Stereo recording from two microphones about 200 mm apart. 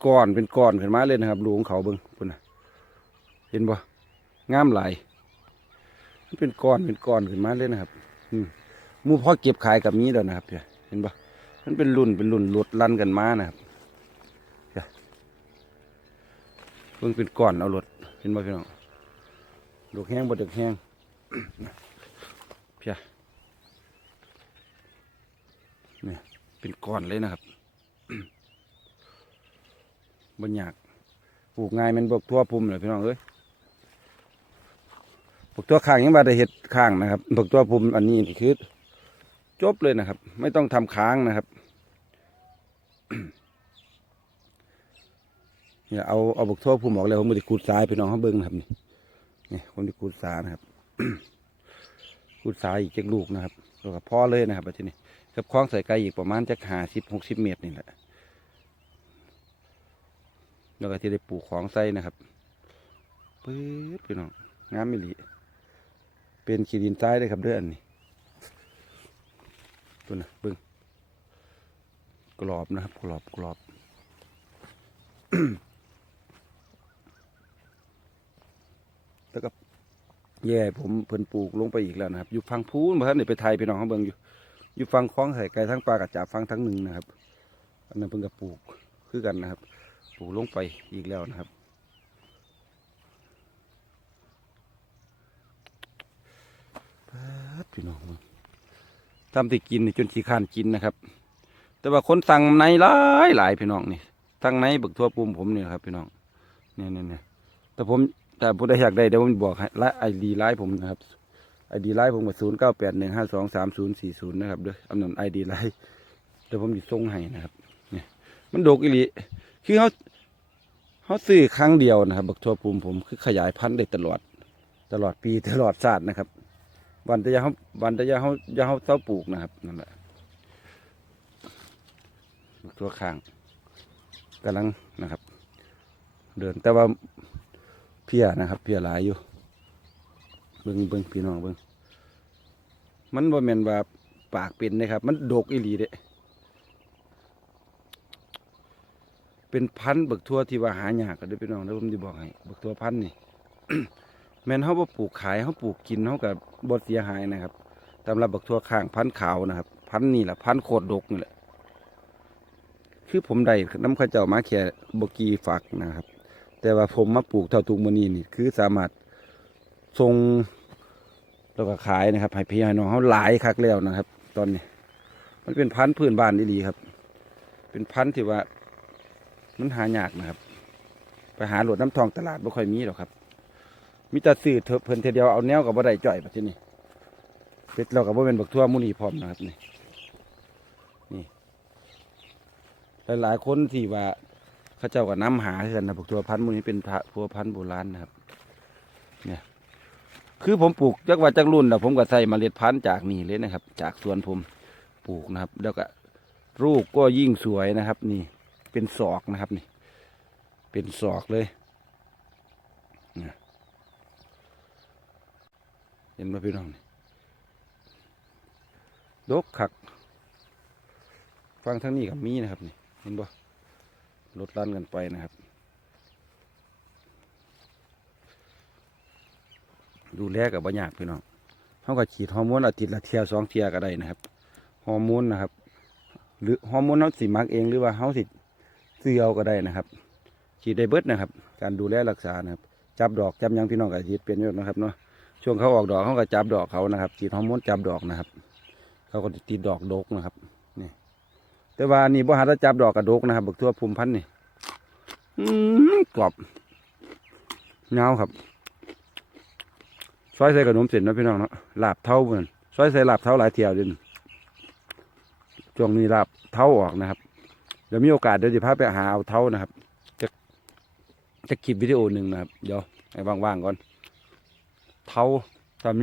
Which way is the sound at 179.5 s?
10° right (ahead or behind).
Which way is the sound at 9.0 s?
20° right (ahead or behind).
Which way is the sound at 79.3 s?
15° right (ahead or behind).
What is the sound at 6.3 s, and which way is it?
Speech, 10° right (ahead or behind).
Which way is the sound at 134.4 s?
15° right (ahead or behind).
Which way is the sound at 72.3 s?
5° right (ahead or behind).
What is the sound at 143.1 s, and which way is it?
Speech, centre (ahead or behind).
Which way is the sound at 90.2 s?
5° right (ahead or behind).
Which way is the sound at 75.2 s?
15° right (ahead or behind).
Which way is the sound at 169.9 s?
25° right (ahead or behind).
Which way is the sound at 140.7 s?
20° right (ahead or behind).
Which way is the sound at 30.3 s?
10° right (ahead or behind).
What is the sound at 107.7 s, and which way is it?
Speech, 25° right (ahead or behind).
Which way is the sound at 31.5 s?
20° right (ahead or behind).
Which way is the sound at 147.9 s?
5° left (ahead or behind).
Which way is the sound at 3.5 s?
5° right (ahead or behind).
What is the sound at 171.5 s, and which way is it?
Speech, 5° left (ahead or behind).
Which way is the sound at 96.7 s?
15° right (ahead or behind).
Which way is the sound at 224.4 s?
5° right (ahead or behind).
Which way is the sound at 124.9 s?
20° right (ahead or behind).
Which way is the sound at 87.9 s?
20° right (ahead or behind).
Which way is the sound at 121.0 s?
5° right (ahead or behind).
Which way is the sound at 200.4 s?
5° right (ahead or behind).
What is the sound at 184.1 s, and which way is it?
Speech, 5° right (ahead or behind).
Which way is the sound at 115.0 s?
5° right (ahead or behind).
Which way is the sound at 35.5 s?
10° right (ahead or behind).